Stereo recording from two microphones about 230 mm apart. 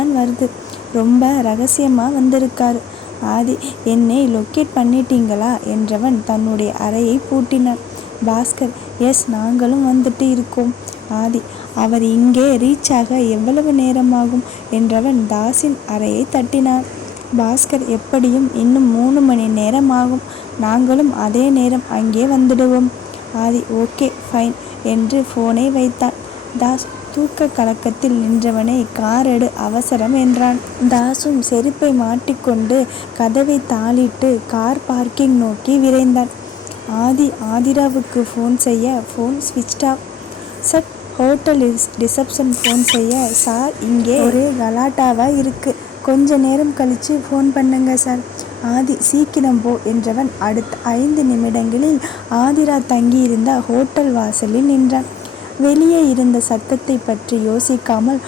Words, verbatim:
வருது. ரொம்ப ரகசியமாக வந்திருக்காரு. ஆதி, என்னை லொக்கேட் பண்ணிட்டீங்களா என்றவன் தன்னுடைய அறையை பூட்டினான். பாஸ்கர், எஸ், நாங்களும் வந்துட்டு இருக்கோம். ஆதி, அவர் இங்கே ரீச் ஆக எவ்வளவு நேரமாகும் என்றவன் தாஸின் அறையை தட்டினான். பாஸ்கர், எப்படியும் இன்னும் மூணு மணி நேரம் ஆகும். நாங்களும் அதே நேரம் அங்கே வந்துடுவோம். ஆதி, ஓகே ஃபைன் என்று ஃபோனை வைத்தான். தாஸ் தூக்க கலக்கத்தில் நின்றவனை காரெடு அவசரம் என்றான். தாஸும் செருப்பை மாட்டிக்கொண்டு கதவை தாளிட்டு கார் பார்க்கிங் நோக்கி விரைந்தான். ஆதி ஆதிராவுக்கு ஃபோன் செய்ய ஃபோன் ஸ்விட்ச் of. Chhath hotel reception phone செய்ய, சார் இங்கே ஒரு கலாட்டாவாக இருக்குது, கொஞ்ச நேரம் கழித்து ஃபோன் பண்ணுங்க சார். ஆதி, சீக்கிரம் போ என்றவன் அடுத்த ஐந்து நிமிடங்களில் ஆதிரா தங்கியிருந்த ஹோட்டல் வாசலில் நின்றான். வெளியே இருந்த சத்தத்தை பற்றி யோசிக்காமல்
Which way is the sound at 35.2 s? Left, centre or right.
Left.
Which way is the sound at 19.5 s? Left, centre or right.
Left.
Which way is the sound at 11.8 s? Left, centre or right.
Left.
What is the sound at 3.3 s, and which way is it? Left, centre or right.
Speech, left.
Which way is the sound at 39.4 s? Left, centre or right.
Left.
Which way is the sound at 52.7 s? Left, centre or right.
Left.